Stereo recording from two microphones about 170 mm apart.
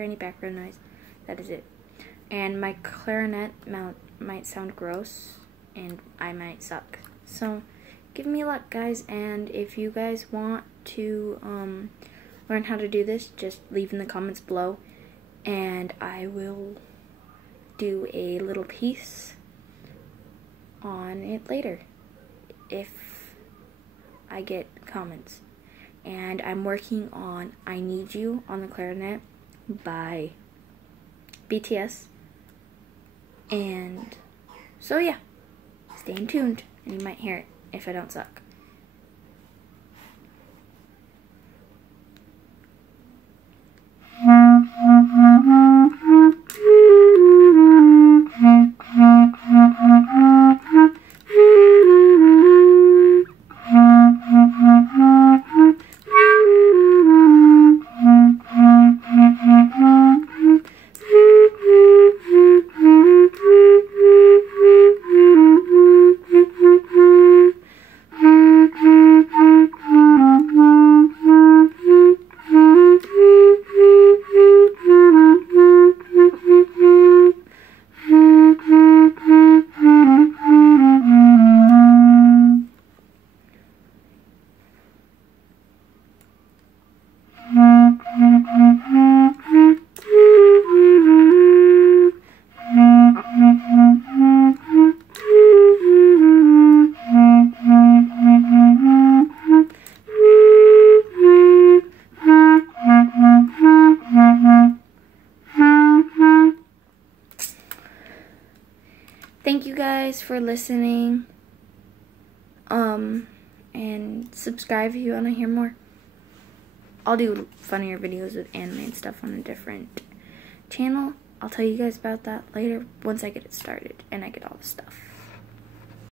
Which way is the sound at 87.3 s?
15° left (ahead or behind).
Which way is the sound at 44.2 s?
15° left (ahead or behind).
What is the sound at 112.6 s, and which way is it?
A woman's voice, 15° right (ahead or behind).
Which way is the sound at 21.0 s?
15° right (ahead or behind).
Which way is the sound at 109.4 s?
10° right (ahead or behind).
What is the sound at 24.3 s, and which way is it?
A woman's voice, 15° right (ahead or behind).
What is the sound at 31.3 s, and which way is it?
Speech, 15° right (ahead or behind).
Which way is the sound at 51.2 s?
5° left (ahead or behind).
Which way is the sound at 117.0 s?
15° right (ahead or behind).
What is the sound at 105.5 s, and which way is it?
Clarinet, 15° left (ahead or behind).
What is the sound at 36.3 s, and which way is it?
A woman's voice, 15° right (ahead or behind).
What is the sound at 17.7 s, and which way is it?
Speech, 15° right (ahead or behind).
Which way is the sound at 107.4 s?
10° right (ahead or behind).